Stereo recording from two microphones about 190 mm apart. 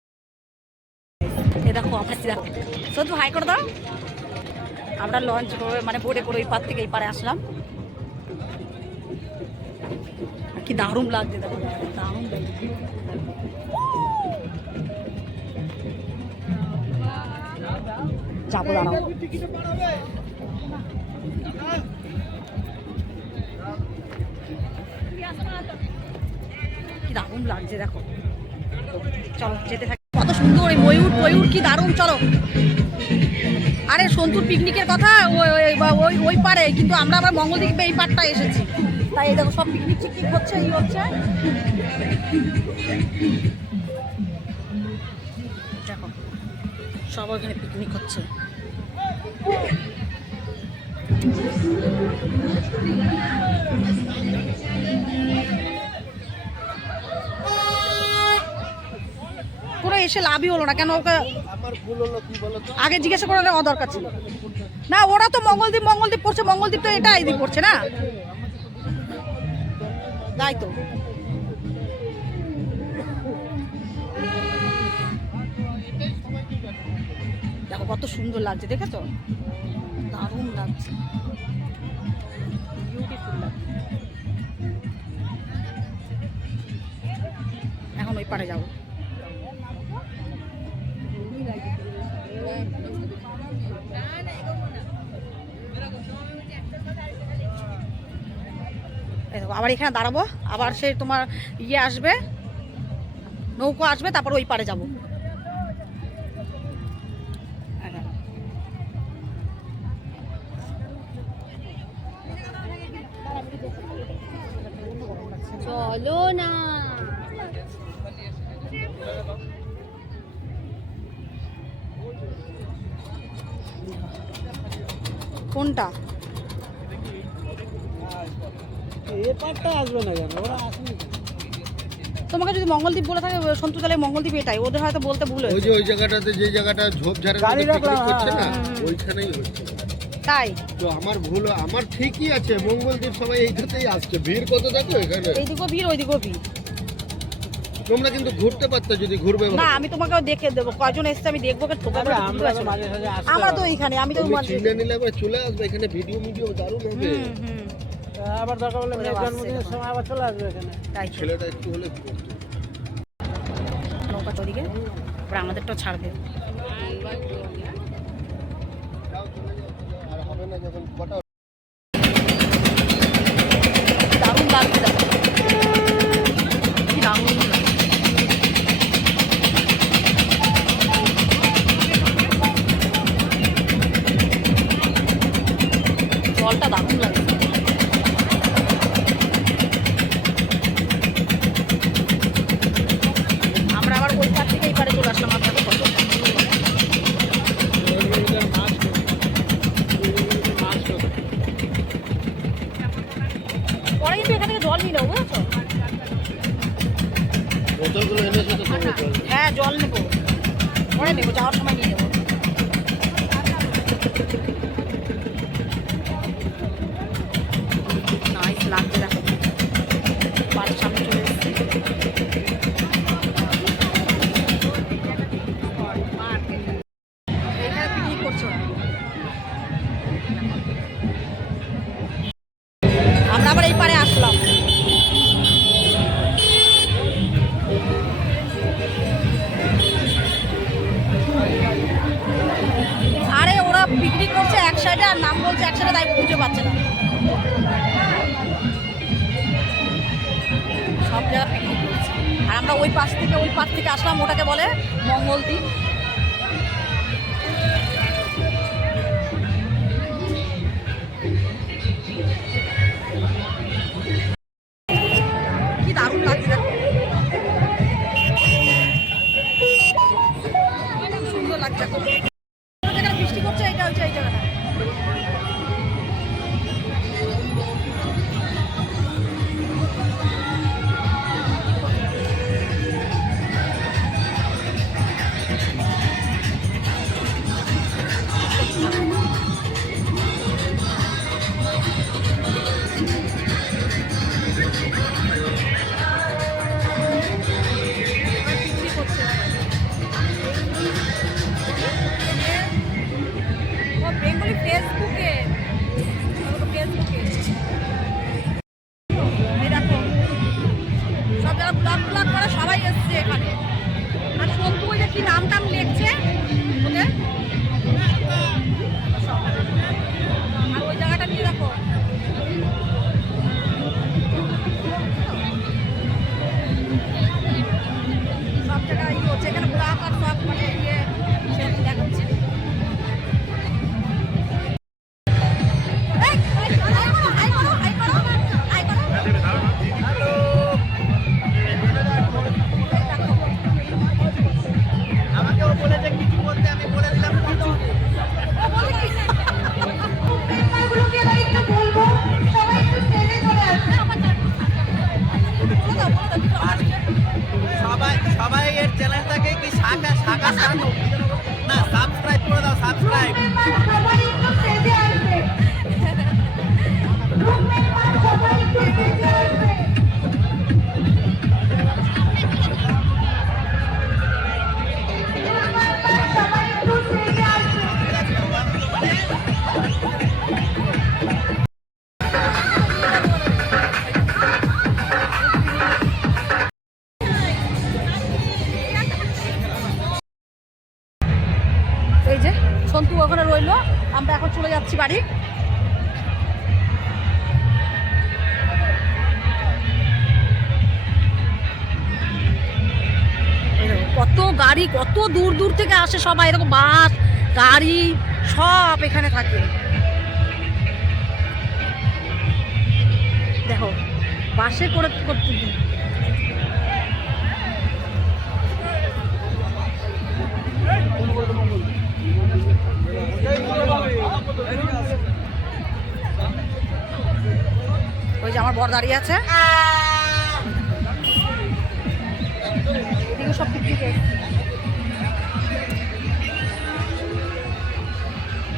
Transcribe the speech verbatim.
এ দেখো আমরা দেখো শুধু হাই করে দাও। আমরা লঞ্চ করে মানে বোটে করে ওই পার থেকে এই পারে আসলাম। কি দারুণ লাগছে দেখো, দারুণ লাগছে। যাবো দাঁড়াও। কি দারুণ লাগছে দেখো, চলো যেতে থাকি। কত সুন্দর এই ময়ূর ময়ূর কি দারুণ। চলো। আরে সন্তুর পিকনিকের কথা ওই ওই ওই পারে, কিন্তু আমরা আবার মঙ্গলদ্বীপ এই পারটা এসেছি। তাই এই দেখো সব পিকনিক টিকনিক হচ্ছে, এই হচ্ছে দেখো সব ওখানে পিকনিক হচ্ছে। পুরো এসে লাভই হলো না কেন, ওকে আগে জিজ্ঞাসা করার দরকার ছিল না। ওরা তো মঙ্গলদ্বীপ মঙ্গলদ্বীপ পড়ছে, মঙ্গলদ্বীপটা এটা এদিক পড়ছে না, তাই তো। দেখো কত সুন্দর লাগছে, দেখেছো? দারুণ লাগছে, বিউটিফুল লাগছে। এখন ওই পারে যাবো। আবার এখানে দাঁড়াবো, আবার সে তোমার ইয়ে আসবে, নৌকো আসবে, তারপর ওই পারে যাবো। চলো না, কোনটা তোমাকে যদি মঙ্গলদ্বীপ বলে থাকে সন্তু, তাহলে মঙ্গলদ্বীপ এটাই, ওদের হয়তো বলতে ভুল হয়েছে। ওই যে ওই জায়গাটাতে যে জায়গাটা ঝোপঝাড়ে পিকনিক করছে না, ওইখানেই হচ্ছে। তাই তো আমার ভুল, আমার ঠিকই আছে। মঙ্গলদ্বীপ সবাই এইটাতেই আসছে, ভিড় কত দেখো এখানে, এইদিকেও ভিড় ওইদিকেও ভিড়। তোমরা কিন্তু ঘুরতে পারতে যদি ঘুরবে না, আমি তোমাকে দেখে দেবো কয়জন এসেছে, আমি দেখবো। আমরা তো এইখানে, আমি তো চিনে নিলে আবার চলে আসবে এখানে, ভিডিও ভিডিও দারুণ হবে। আবার দরকার হলে জন্মদিনের সময় আবার চলে আসবে এখানে। তাই ছেলেটা একটু হলে নৌকা চড়িয়ে এবার আমাদেরটাও ছাড়বে। আর হবে না যখন কটা দারুণ লাগছে, কি দারুণ লাগছে। জলটা দারুণ লাগছে। হ্যাঁ জল নেবো, পরে নেবো, যাওয়ার সময় নিয়ে নেবো। নাইস লাগছে দেখো, বাড়ির সামনে চলে এসেছি। এখানে পিকনিক করছো। আমরা আবার এই পারে আসলাম। আরে ওরা পিকনিক করছে এক সাইডে আর নাম বলছে এক সাইডে, তাই বুঝতে পারছে না। সব জায়গায় পিকনিক করছে আর আমরা ওই পাশ থেকে ওই পাশ থেকে আসলাম, ওটাকে বলে মঙ্গলদ্বীপ। কি দারুণ লাগছে, সুন্দর লাগছে। বৃষ্টি করছে, এটা হচ্ছে এই জায়গাটা। ফেসবুকে ফেসবুকে এই দেখো সব যারা ব্লগ ব্লগ করে সবাই এসছে এখানে। আর সন্তু ওই যে কি নাম টাম লিখছে ওদের, আর ওই জায়গাটা নিয়ে দেখো সব জায়গায় ইয়ে হচ্ছে, এখানে ব্লগ আর সব মানে ইয়ে সেরকম দেখাচ্ছে। সবাই এর চ্যানেলটাকে কি শাখা শাখা না সাবস্ক্রাইব করে দাও, সাবস্ক্রাইব। এই যে সন্তু ওখানে রইলো, আমরা এখন চলে যাচ্ছি বাড়ি। কত গাড়ি, কত দূর দূর থেকে আসে সবাই, এরকম বাস গাড়ি সব এখানে থাকে। দেখো বাসে করে করতে ওই যে আমার বর দাঁড়িয়ে আছে, এদিকে সব পিকনিকে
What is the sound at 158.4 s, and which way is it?
Speech, 5° right (ahead or behind).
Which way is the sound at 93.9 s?
40° right (ahead or behind).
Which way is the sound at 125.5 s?
20° left (ahead or behind).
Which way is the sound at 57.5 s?
20° left (ahead or behind).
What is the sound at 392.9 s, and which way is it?
Speech, 15° right (ahead or behind).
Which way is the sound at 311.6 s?
5° left (ahead or behind).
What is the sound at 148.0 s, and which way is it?
Speech, 65° left (ahead or behind).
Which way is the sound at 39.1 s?
15° right (ahead or behind).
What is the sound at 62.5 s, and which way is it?
Speech, 10° left (ahead or behind).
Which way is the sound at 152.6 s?
15° right (ahead or behind).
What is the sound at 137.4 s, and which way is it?
Speech, 15° right (ahead or behind).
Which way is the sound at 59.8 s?
10° left (ahead or behind).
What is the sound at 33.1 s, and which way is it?
Music, 50° left (ahead or behind).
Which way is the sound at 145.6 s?
5° left (ahead or behind).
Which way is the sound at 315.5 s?
Centre (ahead or behind).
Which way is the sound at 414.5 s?
10° left (ahead or behind).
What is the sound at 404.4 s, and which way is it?
A man's voice, centre (ahead or behind).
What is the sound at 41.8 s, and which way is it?
Speech, 55° left (ahead or behind).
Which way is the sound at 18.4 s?
40° left (ahead or behind).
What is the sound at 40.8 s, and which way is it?
Speech, centre (ahead or behind).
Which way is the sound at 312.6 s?
10° left (ahead or behind).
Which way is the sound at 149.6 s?
10° left (ahead or behind).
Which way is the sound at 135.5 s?
65° left (ahead or behind).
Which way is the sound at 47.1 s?
Centre (ahead or behind).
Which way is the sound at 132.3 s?
15° left (ahead or behind).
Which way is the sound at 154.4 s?
55° left (ahead or behind).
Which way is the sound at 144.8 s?
25° left (ahead or behind).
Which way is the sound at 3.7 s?
60° left (ahead or behind).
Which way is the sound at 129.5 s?
35° right (ahead or behind).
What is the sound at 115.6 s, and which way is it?
Speech, 35° right (ahead or behind).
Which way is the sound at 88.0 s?
5° left (ahead or behind).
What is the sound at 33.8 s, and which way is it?
Speech, 5° left (ahead or behind).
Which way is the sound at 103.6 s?
5° left (ahead or behind).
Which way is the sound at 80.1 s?
20° right (ahead or behind).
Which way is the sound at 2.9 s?
10° right (ahead or behind).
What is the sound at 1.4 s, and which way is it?
Music, 35° right (ahead or behind).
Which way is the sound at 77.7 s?
5° left (ahead or behind).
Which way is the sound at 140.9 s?
75° left (ahead or behind).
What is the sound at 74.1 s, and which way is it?
Vehicle, 55° right (ahead or behind).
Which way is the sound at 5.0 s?
Centre (ahead or behind).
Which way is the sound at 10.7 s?
5° right (ahead or behind).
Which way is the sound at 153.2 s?
20° left (ahead or behind).